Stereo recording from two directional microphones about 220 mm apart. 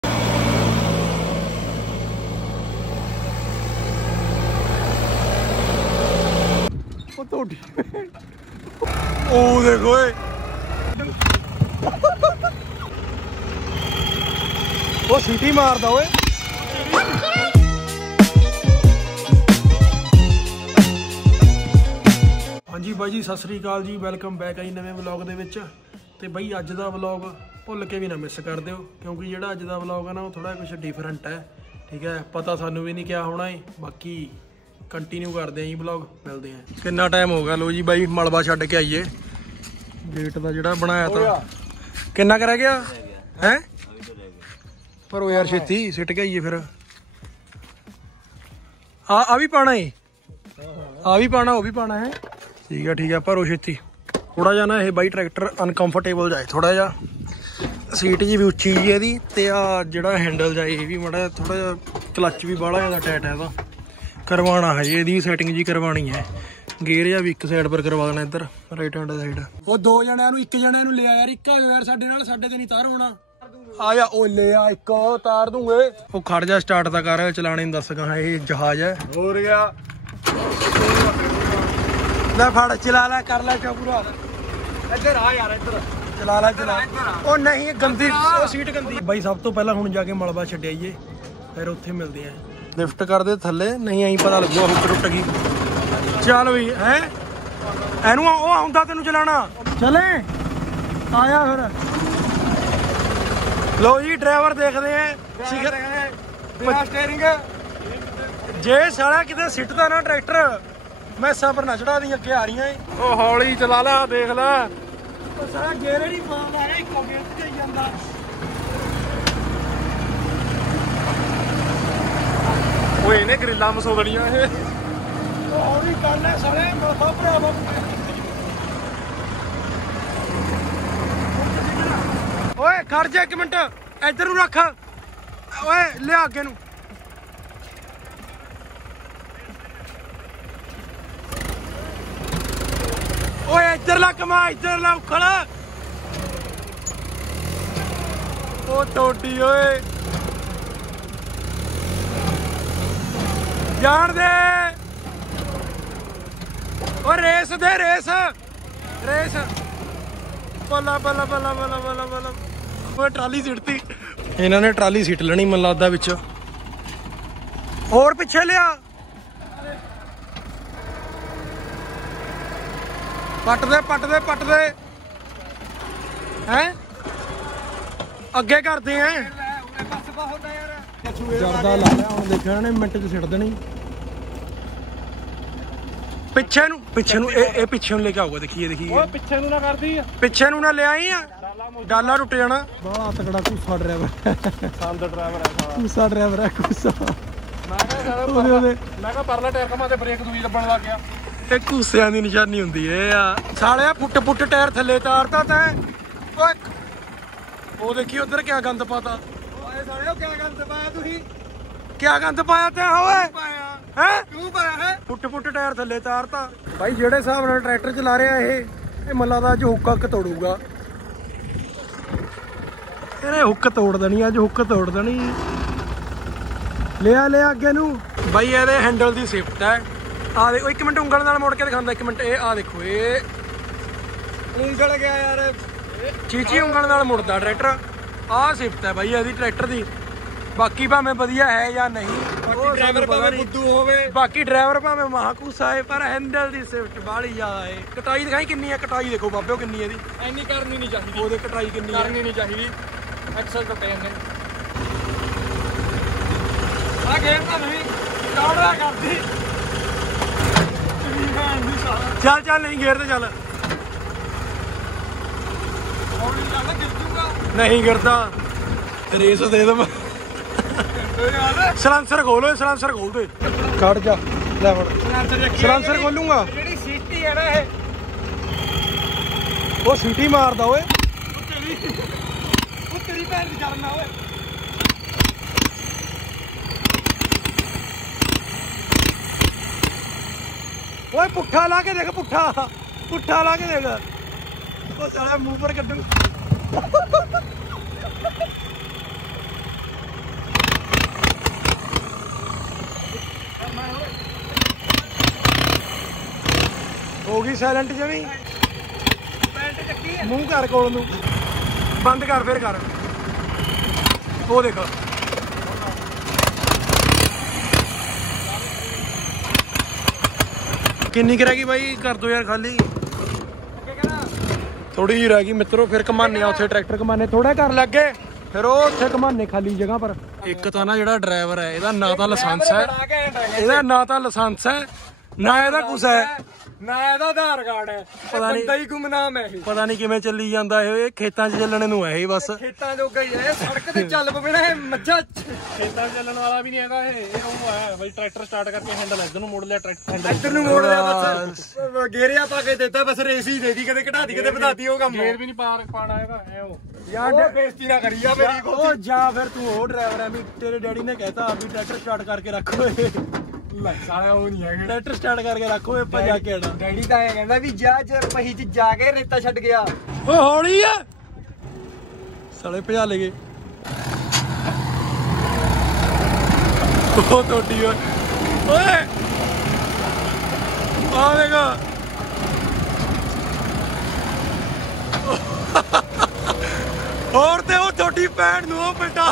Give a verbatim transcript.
तो ओ देखो वो सीटी मारदा ओए। हाँ जी बाई जी, सत श्री अकाल जी, वेलकम बैक आई नवे व्लॉग दे विच। ते बई अज दा व्लॉग भुल के भी ना मिस कर दिओ, क्योंकि जिहड़ा अज दा व्लॉग है ना वो थोड़ा कुछ डिफरेंट है। ठीक है, पता सानू भी नहीं क्या होना है, बाकी कंटिन्यू करते हैं जी व्लॉग, मिलते हैं। कितना टाइम हो गया, लो जी बाई मलबा छड्ड के आइए। गेट का जिहड़ा बनाया था कितना कर रह गया है, पर यार छेती सिट के आइए फिर। आ आ भी पाना है, आ भी पाना, वो भी पाना है। ठीक है ठीक है, भरो छेती। थोड़ा जा ना ये बाई ट्रैक्टर अनकंफर्टेबल जाए, थोड़ा जा सीट जी भी उच्ची जी है, ते आ जिहड़ा हैंडल जाए ये भी माड़ा थोड़ा जा, क्लच भी बड़ा ज़्यादा टाइट है। तो करवाना है ये सैटिंग जी करवानी है। गेयर या भी एक साइड पर करवा देना, इधर राइट हैंड साइड। वो दो जणियां नूं एक जणे नूं ले आ यार, एक आ यार साडे नाल, साडे ते नहीं तार होना। आ जा ओ ले आ, एक तार दूंगे। वो खड़ जा, स्टार्ट दा कर, चलाने नूं दस गा। ये जहाज है हो गया, ले फड़ चला ला, कर ला पूरा। इधर आ यार, इधर चला ला चला। ओ नहीं गंदी सीट गंदी बाई। सब तो पहला हुण जाके मलबा छड्डिआईए, फिर उत्थे मिलदे हैं। लिफ्ट कर दे थले, नहीं आई पता लगूगा हुक टुट गई। चल भी है एनू ओ आउंदा तेनू चलाना, चले आया फिर। लो जी ड्राइवर देखते हैं स्टीयरिंग जे सारा किते सिटदा ना ट्रैक्टर, मैसा पर ना चढ़ा दी। अगे आ रही है ओ हौली चला ला, देख ला सारा गेयर नहीं पाਉਂਦਾ ਹੈ, ਇੱਕੋ ਗੇਅਰ ਤੇ ਜਾਈ ਜਾਂਦਾ। ਉਹ ਇਹਨੇ ਗਰਿੱਲਾਂ ਮਸੋਦਣੀਆਂ ਇਹ ਹੌਲੀ ਕਰ ਲੈ ਸਾਲੇ ਮਲਫਾ ਭਰਾਵਾ। ਓਏ ਖੜ ਜਾ ਇੱਕ ਮਿੰਟ, ਇੱਧਰ ਨੂੰ ਰੱਖ। ਓਏ ਲਿਆ ਅੱਗੇ ਨੂੰ। ਓਏ ਇੱਧਰ ਲਾ ਕਮਾ, ਇੱਧਰ ਲਾ ਉਖੜ। ਉਹ ਟੋਟੀ ਓਏ जान दे, और रेस दे, रेस रेस बल्ला बल्ला बल्ला बल्ला बल्ला बल्ला। वो ट्राली सिटती, इन्होंने ट्राली सिट लेनी मन लगता विच। और पिछे लिया पट दे पट दे पट दे हैं, अगे करते हैं। जरदा ला लिया हुण, देखा ने मिनट च सिट देनी। पिछे नू पिछे नू ए ए पिछे नू लेके आऊगा, देखिए देखिए ओ पिछे नू ना कर दी, पिछे नू ना ले आई आ, डाला टुट जाना। बड़ा तगड़ा कुसा ड्राइवर, संद ड्राइवर है, कुसा ड्राइवर है कुसा। मैं कहा सारा मैं कहा परला टायर कमा ते ब्रेक दूई लगन लग गया। ते कुसियां दी निशानी हुंदी ए आ साले, फुट फुट टायर थल्ले तारता तैं। ओए ਉਹ ਦੇਖੀ ਉਧਰ ਕਿਆ ਗੰਦ ਪਾਤਾ ਓਏ ਸਾਲਿਓ ਕਿਆ ਗੰਦ ਪਾਇਆ ਤੁਸੀਂ ਕਿਆ ਗੰਦ ਪਾਇਆ ਤੇ ਓਏ ਪਾਇਆ ਹੈ ਕਿਉਂ ਪਾਇਆ ਹੈ ਫੁੱਟ ਫੁੱਟ ਟਾਇਰ ਥੱਲੇ ਤਾਰਤਾ ਬਾਈ ਜਿਹੜੇ ਹਿਸਾਬ ਨਾਲ ਟਰੈਕਟਰ ਚਲਾ ਰਿਹਾ ਇਹ ਇਹ ਮੱਲਾ ਦਾ ਅੱਜ ਹੁੱਕ ਹੱਕ ਤੋੜੂਗਾ ਇਹਨੇ ਹੁੱਕ ਤੋੜ ਦੇਣੀ ਅੱਜ ਹੁੱਕ ਤੋੜ ਦੇਣੀ ਲਿਆ ਲਿਆ ਅੱਗੇ ਨੂੰ ਬਾਈ ਇਹਦੇ ਹੈਂਡਲ ਦੀ ਸਿਫਟ ਹੈ ਆ ਦੇਖੋ ਇੱਕ ਮਿੰਟ ਉਂਗਲ ਨਾਲ ਮੁੜ ਕੇ ਦਿਖਾਉਂਦਾ ਇੱਕ ਮਿੰਟ ਇਹ ਆ ਦੇਖੋ ਇਹ ਉਂਗਲ ਗਿਆ ਯਾਰ ਚੀਚੀ ਉਂਗਲ ਨਾਲ ਮੁੜਦਾ ਟਰੈਕਟਰ ਆਹ ਸਿਫਟ ਹੈ ਬਾਈ ਇਹਦੀ ਟਰੈਕਟਰ ਦੀ ਬਾਕੀ ਭਾਵੇਂ ਵਧੀਆ ਹੈ ਜਾਂ ਨਹੀਂ ਬਾਕੀ ਡਰਾਈਵਰ ਭਾਵੇਂ ਬੁੱਧੂ ਹੋਵੇ ਬਾਕੀ ਡਰਾਈਵਰ ਭਾਵੇਂ ਮਹਾਕੂਸਾ ਹੈ ਪਰ ਹੈਂਡਲ ਦੀ ਸਿਫਟ ਬਾਹਲੀ ਜ਼ਿਆਦਾ ਹੈ ਕਟਾਈ ਦਿਖਾਈ ਕਿੰਨੀ ਹੈ ਕਟਾਈ ਦੇਖੋ ਬਾਬਿਓ ਕਿੰਨੀ ਇਹਦੀ ਇੰਨੀ ਕਰਨੀ ਨਹੀਂ ਚਾਹੀਦੀ ਉਹਦੇ ਕਟਾਈ ਕਿੰਨੀ ਕਰਨੀ ਨਹੀਂ ਚਾਹੀਦੀ ਐਕਸਲ ਟੁੱਟ ਜਾਂਦੇ ਆ ਗੇਮ ਤਾਂ ਨਹੀਂ ਚੌੜਾ ਕਰਦੀ ਚੱਲ ਚੱਲ ਨਹੀਂ ਗੇਰ ਤੇ ਚੱਲ ਨਹੀਂ ਗਿਰਦਾ ਰੇਸ ਦੇ ਦਮ ਸਲਾਂਸਰ ਖੋਲੋ ਸਲਾਂਸਰ ਖੋਲ ਦੇ ਕੱਢ ਜਾ ਲੈ ਫੜ ਸਲਾਂਸਰ ਖੋਲੂੰਗਾ ਜਿਹੜੀ ਸੀਟੀ ਹੈ ਨਾ ਇਹ ਉਹ ਸੀਟੀ ਮਾਰਦਾ ਓਏ ਉਹ ਤੇਰੀ ਭੈਣ ਦੀ ਕਰਨਾ ਓਏ ਓਏ ਪੁੱਠਾ ਲਾ ਕੇ ਦੇਖ ਪੁੱਠਾ ਪੁੱਠਾ ਲਾ ਕੇ ਦੇਖ ਉਹ ਸਾਲਾ ਮੂੰਹ ਪਰ ਕੱਢੂ ਹੋ ਗਈ ਸਾਇਲੈਂਟ ਜਮੀ ਮੂੰਹ ਕਰ ਕੋਲ ਨੂੰ ਬੰਦ ਕਰ ਫਿਰ ਕਰ ਉਹ ਦੇਖ ਕਿੰਨੀ ਕੁ ਰਹਿ ਗਈ ਬਾਈ ਕਰ ਦੋ ਯਾਰ ਖਾਲੀ ਥੋੜੀ ਜਿਹੀ ਰਹਿ ਗਈ ਮਿੱਤਰੋ ਫਿਰ ਘਮਾਨੇ ਆ ਉੱਥੇ ਟਰੈਕਟਰ ਘਮਾਨੇ ਥੋੜਾ ਕਰ ਲੱਗੇ ਫਿਰ ਉਹ ਉੱਥੇ ਘਮਾਨੇ ਖਾਲੀ ਜਗ੍ਹਾ ਪਰ ਇੱਕ ਤਾਂ ਨਾ ਜਿਹੜਾ ਡਰਾਈਵਰ ਹੈ ਇਹਦਾ ਨਾ ਤਾਂ ਲਾਇਸੈਂਸ ਹੈ ਇਹਦਾ ਨਾ ਤਾਂ ਲਾਇਸੈਂਸ ਹੈ ਨਾ ਇਹਦਾ ਕੁਛ ਹੈ ਨਾ ਇਹਦਾ ਆਧਾਰ ਕਾਰਡ ਹੈ ਪਤਾ ਨਹੀਂ ਬੰਦਾ ਹੀ ਗੁੰਮਨਾਮ ਹੈ ਇਹ ਪਤਾ ਨਹੀਂ ਕਿਵੇਂ ਚੱਲੀ ਜਾਂਦਾ ਇਹ ਖੇਤਾਂ 'ਚ ਚੱਲਣ ਨੂੰ ਹੈ ਇਹ ਬਸ ਖੇਤਾਂ ਜੋਗਾ ਹੀ ਹੈ ਸੜਕ ਤੇ ਚੱਲ ਪਵੇ ਨਾ ਇਹ ਮੱਝਾਂ ਖੇਤਾਂ 'ਚ ਚੱਲਣ ਵਾਲਾ ਵੀ ਨਹੀਂ ਹੈਗਾ ਇਹ ਇਹ ਉਹ ਹੈ ਬਈ ਟਰੈਕਟਰ ਸਟਾਰਟ ਕਰਕੇ ਹੈਂਡਲ ਇੱਧਰ ਨੂੰ ਮੋੜ ਲਿਆ ਟਰੈਕਟਰ ਇੱਧਰ ਨੂੰ ਮੋੜ ਲਿਆ ਬਸ ਗੇਰਿਆ ਪਾ ਕੇ ਦਿੱਤਾ ਬਸ ਰੇਸ ਹੀ ਦੇ ਦੀ ਕਦੇ ਘਟਾਤੀ ਕਦੇ ਵਧਾਤੀ ਉਹ ਕੰਮ ਗੇਰ ਵੀ ਨਹੀਂ ਪਾਰ ਪਾਣਾ ਹੈਗਾ ਐ ਉਹ ਯਾਰ ਬੇਇੱਜ਼ਤੀ ਨਾ ਕਰੀ ਆ ਮੇਰੀ ਉਹ ਜਾ ਫਿਰ ਤੂੰ ਉਹ ਡਰਾਈਵਰ ਐ ਵੀ ਤੇਰੇ ਡੈਡੀ ਨੇ ਕਹਿਤਾ ਵੀ ਟਰੈਕਟਰ ਸਟਾਰਟ ਕਰਕੇ ਰੱਖੋ ਲੈ ਸਾਲਾ ਉਹ ਨਹੀਂ ਹੈ ਟਰੈਕਟਰ ਸਟਾਰਟ ਕਰਕੇ ਰੱਖੋ ਇਹ ਭਜਾ ਕੇ ਆਣਾ ਡੈਡੀ ਤਾਂ ਇਹ ਕਹਿੰਦਾ ਵੀ ਜਾ ਚ ਪਹੀ ਚ ਜਾ ਕੇ ਰੇਤਾ ਛੱਡ ਗਿਆ ਓ ਹੌਲੀ ਆ ਸਾਲੇ ਭਜਾ ਲੈ ਗਏ ਉਹ ਟੋਡੀ ਓਏ ਆ ਦੇਖੋ ਹੋਰ ਤੇ ਉਹ ਛੋਟੀ ਭੈਣ ਨੂੰ ਉਹ ਬੇਟਾ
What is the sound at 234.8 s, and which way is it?
Speech, 30° right (ahead or behind).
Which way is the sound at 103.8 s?
Centre (ahead or behind).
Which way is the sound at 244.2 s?
5° left (ahead or behind).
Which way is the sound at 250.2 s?
25° right (ahead or behind).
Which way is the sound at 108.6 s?
Centre (ahead or behind).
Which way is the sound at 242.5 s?
30° right (ahead or behind).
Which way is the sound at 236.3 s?
10° left (ahead or behind).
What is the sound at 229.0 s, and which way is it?
Speech, centre (ahead or behind).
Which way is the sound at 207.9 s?
5° left (ahead or behind).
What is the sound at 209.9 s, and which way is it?
Speech, 15° right (ahead or behind).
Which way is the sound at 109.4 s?
15° left (ahead or behind).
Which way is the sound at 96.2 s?
10° left (ahead or behind).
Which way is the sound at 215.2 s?
5° left (ahead or behind).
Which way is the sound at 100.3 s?
Centre (ahead or behind).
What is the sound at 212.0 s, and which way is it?
A man's voice, centre (ahead or behind).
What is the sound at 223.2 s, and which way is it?
Speech, 5° left (ahead or behind).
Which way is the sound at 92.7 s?
Centre (ahead or behind).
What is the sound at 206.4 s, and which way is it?
Speech, 20° left (ahead or behind).